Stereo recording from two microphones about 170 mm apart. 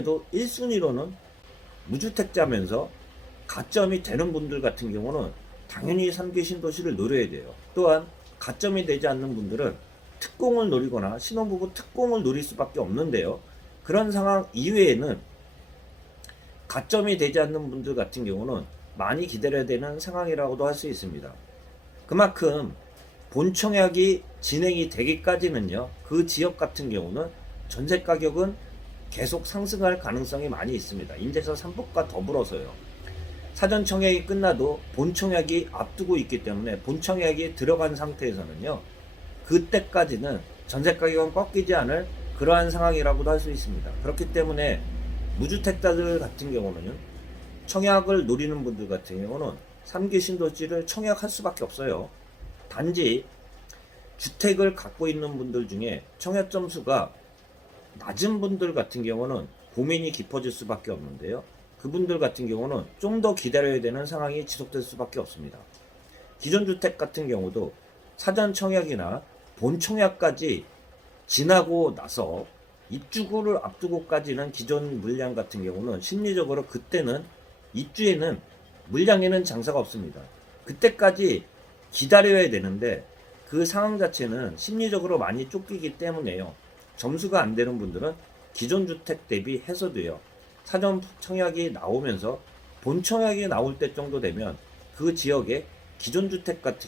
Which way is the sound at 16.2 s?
15° left (ahead or behind).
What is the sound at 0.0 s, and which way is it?
Speech, 20° left (ahead or behind).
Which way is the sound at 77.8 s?
20° left (ahead or behind).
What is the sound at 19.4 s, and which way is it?
Speech, 15° left (ahead or behind).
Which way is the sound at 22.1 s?
20° left (ahead or behind).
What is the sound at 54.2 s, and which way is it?
Speech, 15° left (ahead or behind).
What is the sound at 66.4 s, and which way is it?
Speech, 20° left (ahead or behind).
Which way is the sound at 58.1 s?
20° left (ahead or behind).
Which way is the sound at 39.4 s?
15° left (ahead or behind).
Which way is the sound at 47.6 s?
20° left (ahead or behind).